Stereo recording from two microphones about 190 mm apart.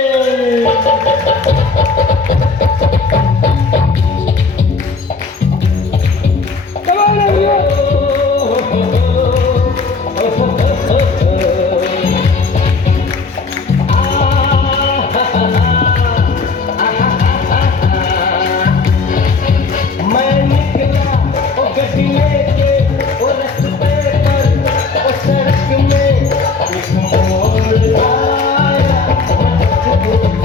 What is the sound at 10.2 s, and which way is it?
Music, 40° left (ahead or behind).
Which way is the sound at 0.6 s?
40° left (ahead or behind).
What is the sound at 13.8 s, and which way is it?
Music, 40° left (ahead or behind).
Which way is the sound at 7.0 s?
35° left (ahead or behind).